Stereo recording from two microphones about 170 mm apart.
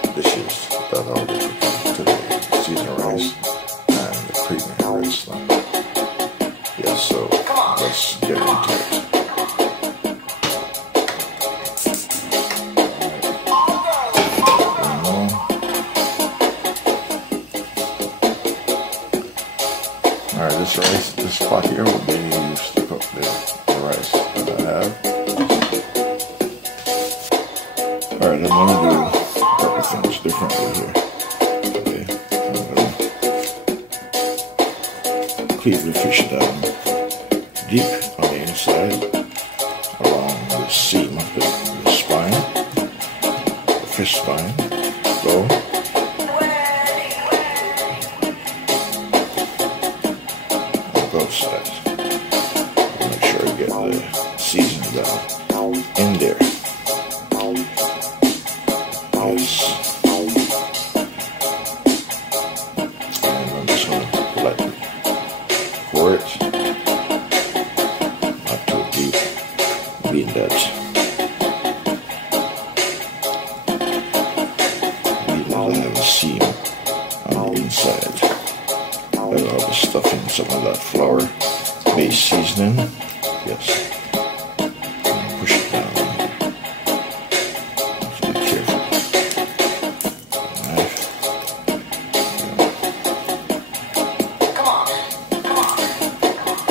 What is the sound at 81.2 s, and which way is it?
Speech, 40° right (ahead or behind).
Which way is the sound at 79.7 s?
40° right (ahead or behind).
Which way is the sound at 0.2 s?
15° left (ahead or behind).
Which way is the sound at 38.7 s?
40° right (ahead or behind).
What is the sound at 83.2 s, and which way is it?
Music, 35° right (ahead or behind).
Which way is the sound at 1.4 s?
35° right (ahead or behind).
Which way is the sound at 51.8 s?
35° right (ahead or behind).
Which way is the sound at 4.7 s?
35° right (ahead or behind).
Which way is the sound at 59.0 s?
40° right (ahead or behind).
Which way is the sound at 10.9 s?
35° right (ahead or behind).